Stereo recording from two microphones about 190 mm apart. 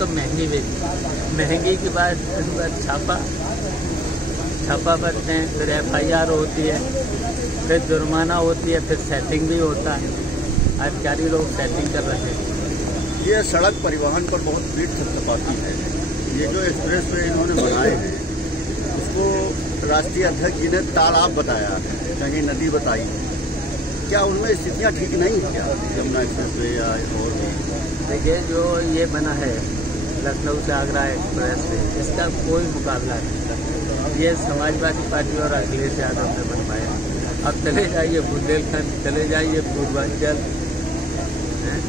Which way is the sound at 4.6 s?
15° right (ahead or behind).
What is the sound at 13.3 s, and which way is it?
Speech, 55° left (ahead or behind).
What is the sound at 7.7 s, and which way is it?
Speech, 15° right (ahead or behind).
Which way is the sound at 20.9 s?
60° left (ahead or behind).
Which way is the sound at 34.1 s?
15° right (ahead or behind).